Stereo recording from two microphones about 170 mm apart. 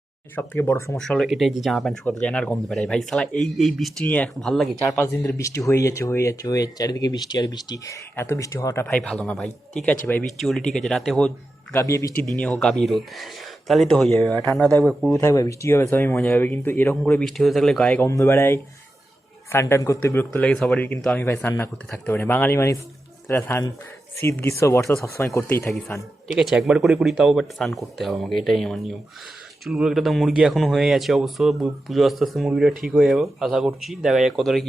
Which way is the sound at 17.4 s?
Centre (ahead or behind).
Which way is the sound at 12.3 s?
5° left (ahead or behind).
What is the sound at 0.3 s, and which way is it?
Speech, 10° left (ahead or behind).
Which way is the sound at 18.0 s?
15° left (ahead or behind).